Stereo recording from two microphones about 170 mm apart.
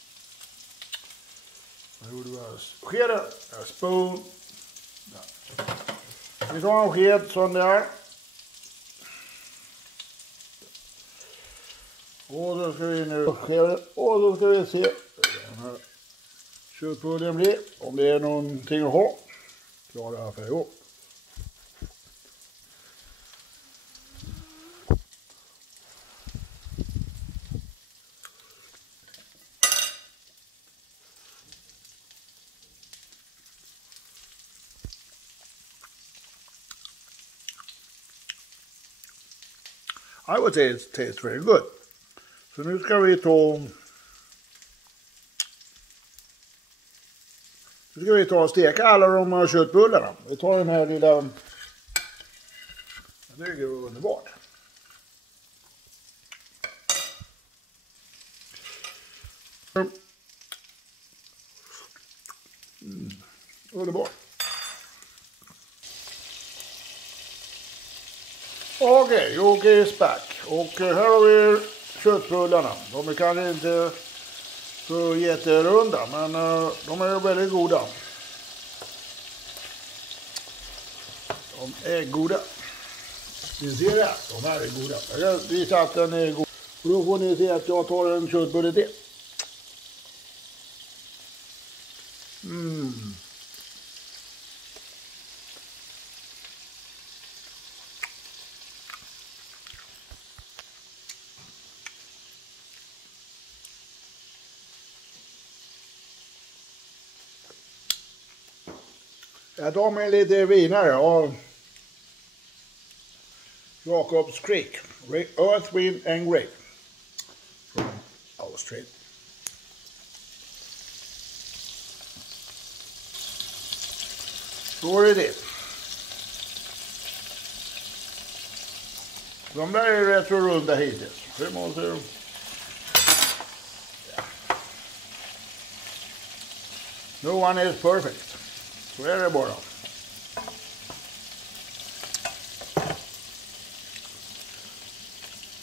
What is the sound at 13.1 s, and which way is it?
Frying, 25° left (ahead or behind).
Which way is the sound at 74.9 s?
10° left (ahead or behind).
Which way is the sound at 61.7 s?
15° left (ahead or behind).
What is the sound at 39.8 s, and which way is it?
Speech, 10° left (ahead or behind).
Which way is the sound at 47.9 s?
20° left (ahead or behind).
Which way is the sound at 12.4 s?
15° left (ahead or behind).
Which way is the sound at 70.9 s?
10° left (ahead or behind).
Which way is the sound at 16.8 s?
Centre (ahead or behind).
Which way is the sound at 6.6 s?
20° left (ahead or behind).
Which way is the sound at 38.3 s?
10° left (ahead or behind).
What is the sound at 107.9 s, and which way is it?
Finger snapping, 10° left (ahead or behind).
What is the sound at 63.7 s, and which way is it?
Speech, 15° left (ahead or behind).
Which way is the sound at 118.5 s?
15° left (ahead or behind).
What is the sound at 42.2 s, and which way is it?
Speech, 20° left (ahead or behind).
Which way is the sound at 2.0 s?
15° left (ahead or behind).